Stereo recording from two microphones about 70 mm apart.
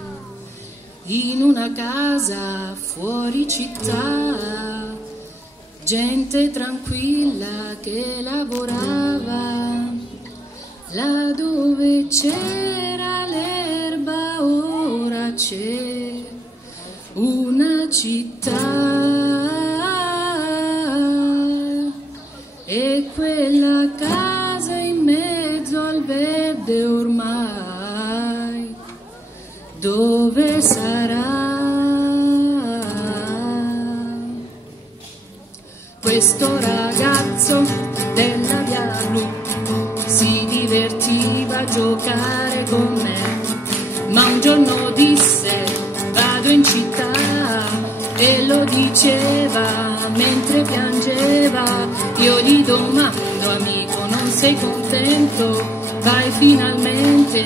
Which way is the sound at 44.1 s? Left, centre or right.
Left.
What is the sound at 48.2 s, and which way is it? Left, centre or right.
Music, left.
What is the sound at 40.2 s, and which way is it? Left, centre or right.
Music, left.